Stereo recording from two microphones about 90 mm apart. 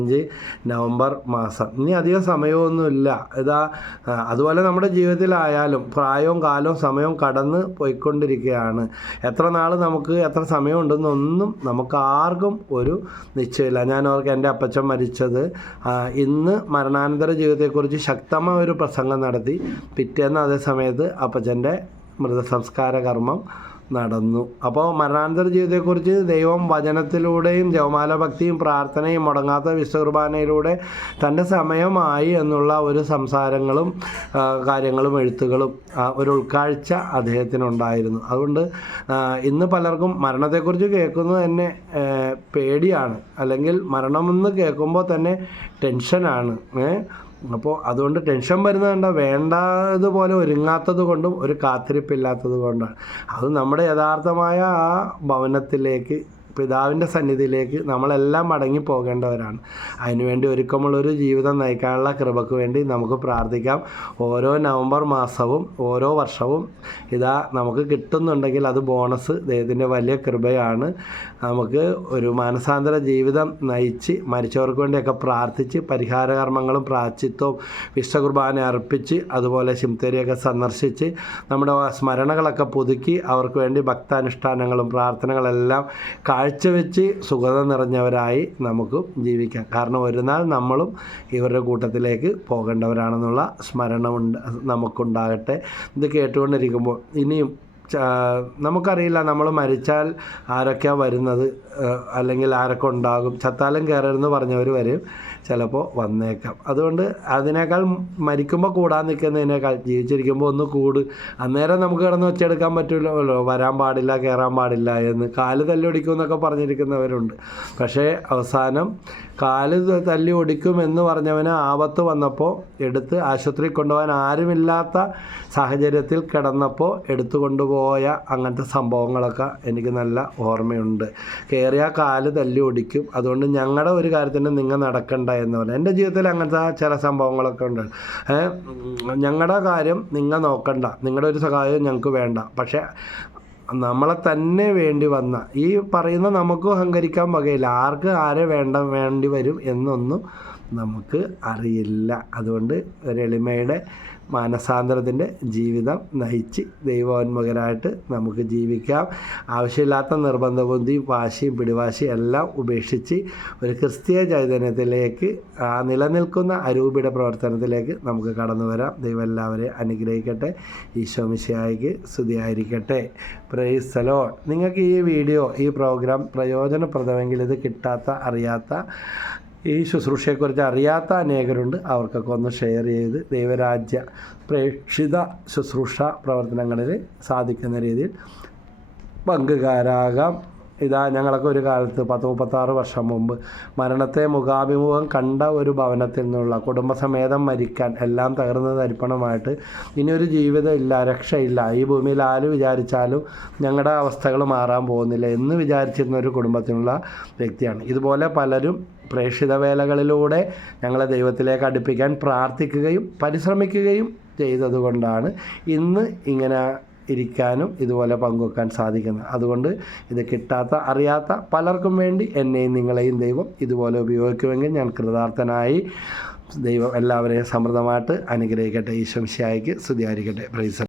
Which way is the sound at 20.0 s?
45° right (ahead or behind).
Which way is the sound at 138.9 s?
50° right (ahead or behind).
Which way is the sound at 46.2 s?
50° right (ahead or behind).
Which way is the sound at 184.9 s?
45° right (ahead or behind).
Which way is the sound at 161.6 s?
50° right (ahead or behind).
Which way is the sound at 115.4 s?
50° right (ahead or behind).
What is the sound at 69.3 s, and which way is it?
Speech, 55° right (ahead or behind).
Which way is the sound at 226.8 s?
40° right (ahead or behind).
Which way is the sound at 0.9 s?
50° right (ahead or behind).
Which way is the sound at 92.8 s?
50° right (ahead or behind).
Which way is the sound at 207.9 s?
40° right (ahead or behind).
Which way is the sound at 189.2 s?
35° right (ahead or behind).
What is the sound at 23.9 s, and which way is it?
A man's voice, 45° right (ahead or behind).